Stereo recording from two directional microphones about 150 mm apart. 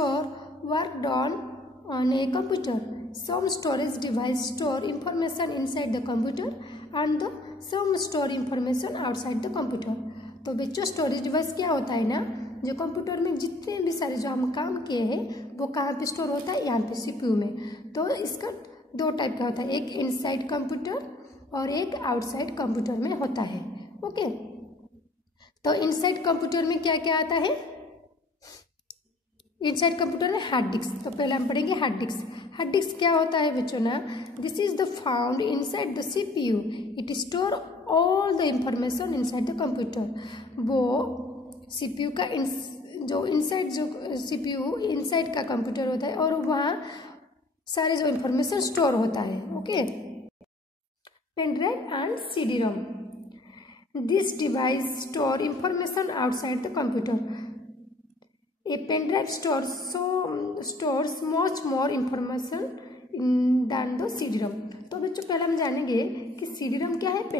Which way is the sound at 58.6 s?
30° left (ahead or behind).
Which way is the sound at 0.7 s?
30° left (ahead or behind).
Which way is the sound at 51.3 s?
30° left (ahead or behind).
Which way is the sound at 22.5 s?
25° left (ahead or behind).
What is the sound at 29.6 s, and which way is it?
A woman's voice, 30° left (ahead or behind).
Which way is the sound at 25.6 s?
25° left (ahead or behind).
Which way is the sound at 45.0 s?
30° left (ahead or behind).